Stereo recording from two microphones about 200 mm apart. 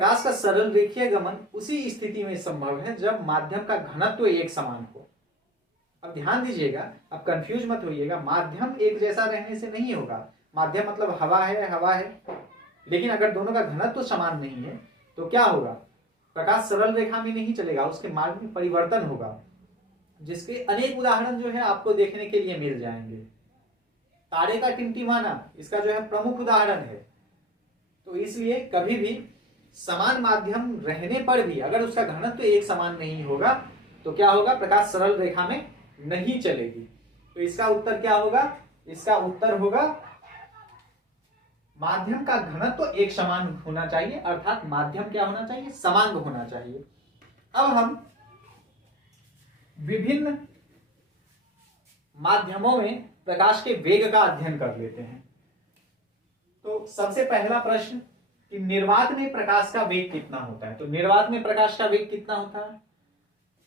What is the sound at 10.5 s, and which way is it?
A woman's voice, 25° right (ahead or behind).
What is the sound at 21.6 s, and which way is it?
Speech, 25° right (ahead or behind).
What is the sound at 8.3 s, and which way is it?
A woman's voice, 25° right (ahead or behind).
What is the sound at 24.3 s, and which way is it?
Speech, 25° right (ahead or behind).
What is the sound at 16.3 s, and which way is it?
A woman's voice, 25° right (ahead or behind).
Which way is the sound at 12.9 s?
25° right (ahead or behind).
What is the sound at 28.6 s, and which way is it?
Speech, 25° right (ahead or behind).